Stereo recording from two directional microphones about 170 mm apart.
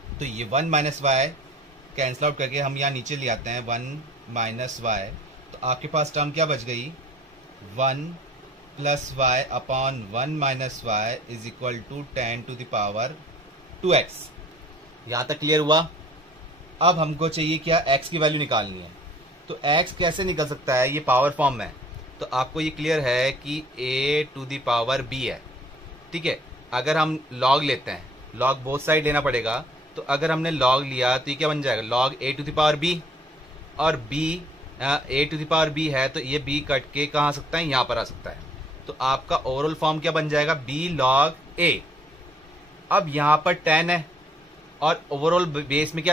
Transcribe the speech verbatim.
तो ये one minus Y cancel out करके हम यहाँ नीचे ले आते हैं वन माइनस वाई, तो आपके पास टर्म क्या बच गई, one plus Y upon one minus Y is equal to ten to the power to x. यहाँ तक क्लियर हुआ। अब हमको चाहिए क्या, x की वैल्यू निकालनी है। तो x कैसे निकल सकता है, ये पावर फॉर्म में, तो आपको ये क्लियर है कि a to the power b है, ठीक है। अगर हम log लेते हैं, log बोथ साइड लेना पड़ेगा, तो अगर हमने log लिया तो ये क्या बन जाएगा, log a to the power b, और b a to the power b है तो ये b कट के कहाँ आ सकता है, यहाँ पर आ सकता है। तो आपका ओवरऑल फॉर्म क्या बन जाएगा, b log a। अब यहाँ पर टेन है और ओवरऑल बेस में क्या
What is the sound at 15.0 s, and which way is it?
Speech, 20° right (ahead or behind).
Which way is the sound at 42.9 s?
10° right (ahead or behind).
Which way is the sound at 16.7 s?
35° right (ahead or behind).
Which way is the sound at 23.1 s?
5° right (ahead or behind).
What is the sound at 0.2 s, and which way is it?
A man's voice, 40° right (ahead or behind).